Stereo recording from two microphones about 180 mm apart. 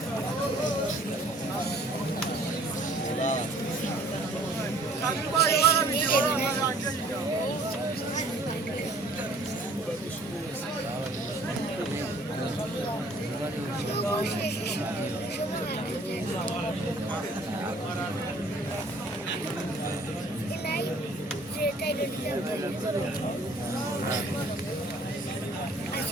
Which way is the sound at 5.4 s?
65° left (ahead or behind).